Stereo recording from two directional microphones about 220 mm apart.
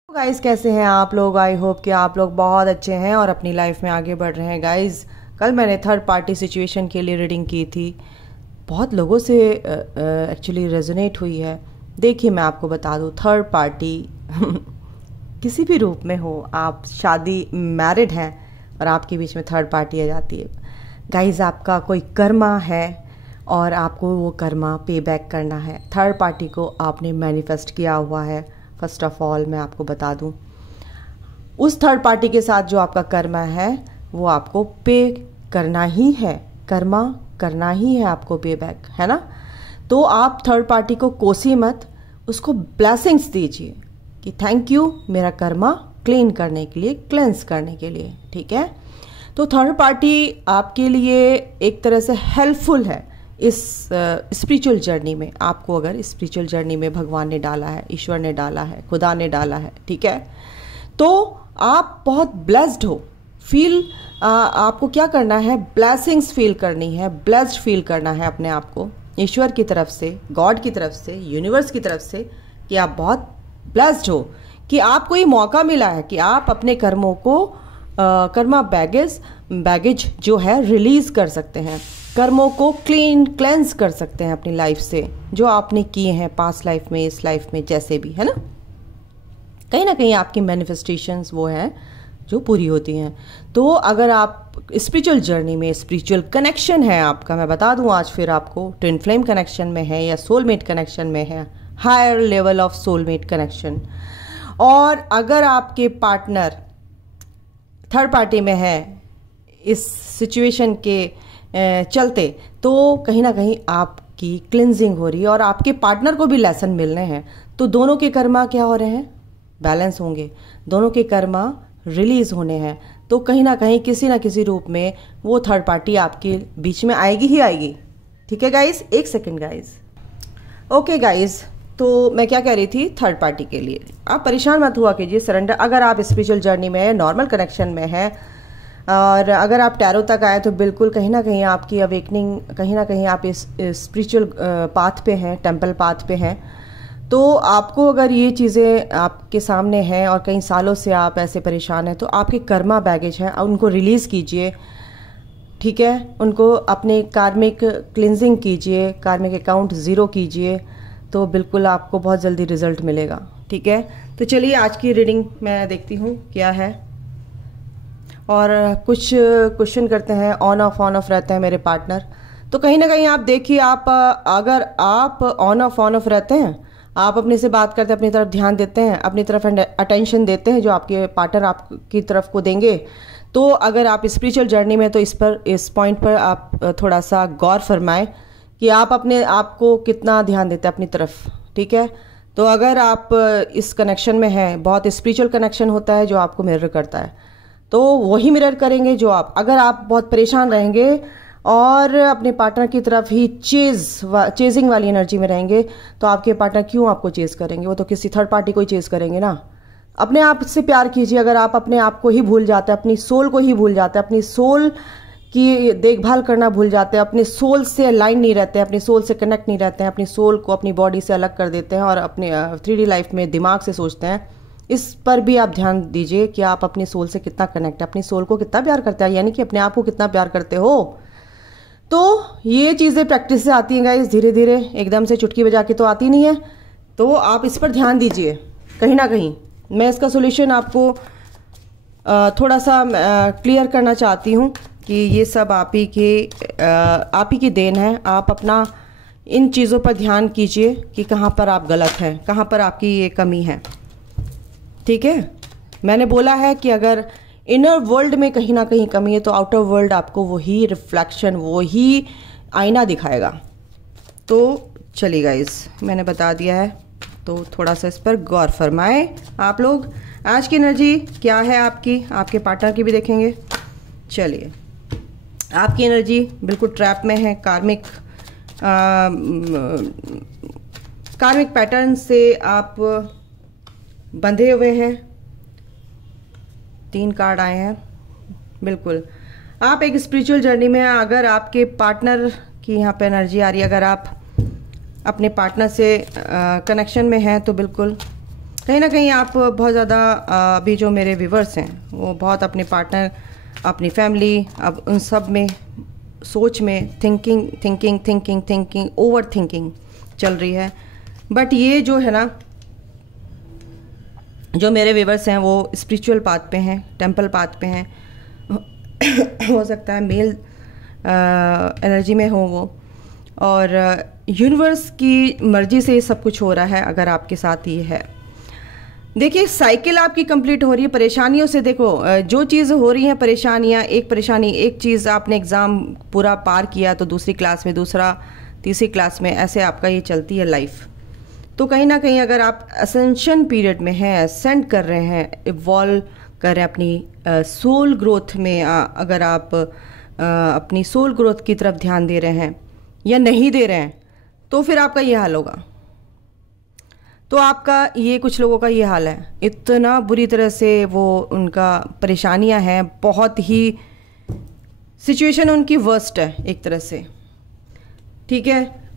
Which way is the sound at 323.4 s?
45° right (ahead or behind).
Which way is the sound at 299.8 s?
45° right (ahead or behind).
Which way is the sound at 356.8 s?
50° right (ahead or behind).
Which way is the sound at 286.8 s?
45° right (ahead or behind).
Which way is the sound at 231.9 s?
20° right (ahead or behind).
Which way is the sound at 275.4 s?
40° right (ahead or behind).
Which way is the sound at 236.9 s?
35° right (ahead or behind).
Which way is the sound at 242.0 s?
25° right (ahead or behind).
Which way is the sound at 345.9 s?
45° right (ahead or behind).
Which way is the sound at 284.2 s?
45° right (ahead or behind).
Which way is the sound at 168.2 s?
40° right (ahead or behind).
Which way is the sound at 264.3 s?
40° right (ahead or behind).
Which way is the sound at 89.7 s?
20° right (ahead or behind).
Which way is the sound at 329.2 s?
45° right (ahead or behind).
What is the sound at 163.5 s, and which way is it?
A woman's voice, 30° right (ahead or behind).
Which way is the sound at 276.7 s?
40° right (ahead or behind).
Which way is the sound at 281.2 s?
40° right (ahead or behind).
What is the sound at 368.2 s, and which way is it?
A woman's voice, 50° right (ahead or behind).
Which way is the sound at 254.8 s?
35° right (ahead or behind).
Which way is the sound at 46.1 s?
20° right (ahead or behind).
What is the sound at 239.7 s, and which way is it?
A woman's voice, 25° right (ahead or behind).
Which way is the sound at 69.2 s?
25° right (ahead or behind).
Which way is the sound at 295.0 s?
45° right (ahead or behind).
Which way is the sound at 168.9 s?
20° right (ahead or behind).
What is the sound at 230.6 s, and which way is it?
A woman's voice, 20° right (ahead or behind).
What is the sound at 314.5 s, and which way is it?
A woman's voice, 50° right (ahead or behind).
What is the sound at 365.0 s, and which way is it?
Speech, 45° right (ahead or behind).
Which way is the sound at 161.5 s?
20° right (ahead or behind).